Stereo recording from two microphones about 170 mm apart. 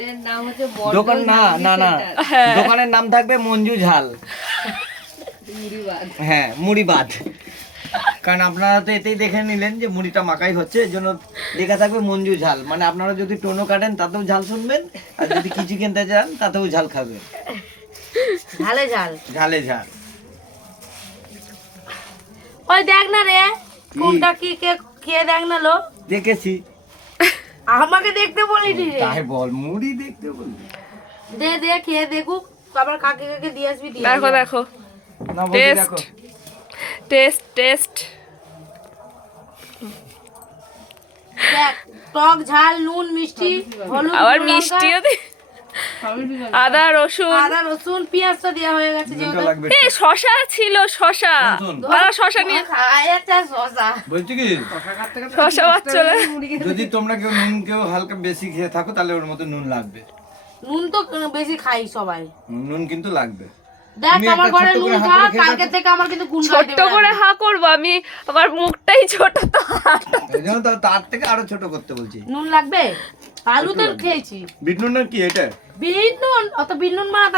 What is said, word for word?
দোকান না না না দোকানের নাম থাকবে মঞ্জু ঝাল, হ্যাঁ মুড়িবাদ, কারণ আপনারা তো এতেই দেখে নিলেন যে মুড়িটা মাখাই হচ্ছে, এর জন্য লেখা থাকবে মঞ্জু ঝাল। মানে আপনারা যদি টোনো কাটেন তাতেও ঝাল শুনবেন, আর যদি কিছু কিনতে চান তাতেও ঝাল খাবেন। ঝালে ঝাল, ঝালে ঝাল। ওই দেখ না রে কোনটা কি কে কে দেখ না লো। দেখেছি, আমাকে দেখতে বলিনি রে। তাই বল, মুড়ি দেখতে বললি। দে দে খেয়ে দেখুক, আবার কাকে কাকে দিয়ে আসবি। দেখো দেখো, না বলি দেখো, টেস্ট টেস্ট দেখ, টক ঝাল নুন মিষ্টি হলুদ, আবার মিষ্টিও দি, আদা রসুন, আদা রসুন পেঁয়াজটা দেয়া হয়ে গেছে। যেহেতু এই শসা ছিল, শসা দাদা শসা নিয়ে খায় একটা শসা বলছি কি শসা কাটতে কাটতে শসা চলে। যদি তোমরা কেউ নুন কেউ হালকা বেশি খেয়ে থাকো তাহলে ওর মধ্যে নুন লাগবে। নুন তো বেশি খাই সবাই, নুন কিন্তু লাগবে। দেখ আমার ঘরে নুন খা, কালকে থেকে আমার কিন্তু গুণ ছোট করে হা করব আমি, আমার মুখটাই ছোট তো এজন্য তো তার থেকে আরো ছোট করতে বলছি। নুন লাগবে, আলু তো খেয়েছি। বিট নুন না কি এটা? বিট নুন, অত বিট নুন মা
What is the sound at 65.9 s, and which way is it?
A woman's voice, 10° right (ahead or behind).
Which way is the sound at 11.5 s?
60° right (ahead or behind).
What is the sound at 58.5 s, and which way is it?
Speech, 90° right.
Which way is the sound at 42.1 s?
25° right (ahead or behind).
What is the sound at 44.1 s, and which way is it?
A woman's voice, centre (ahead or behind).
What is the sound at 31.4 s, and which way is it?
A woman's voice, 20° left (ahead or behind).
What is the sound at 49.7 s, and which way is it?
A woman's voice, 10° left (ahead or behind).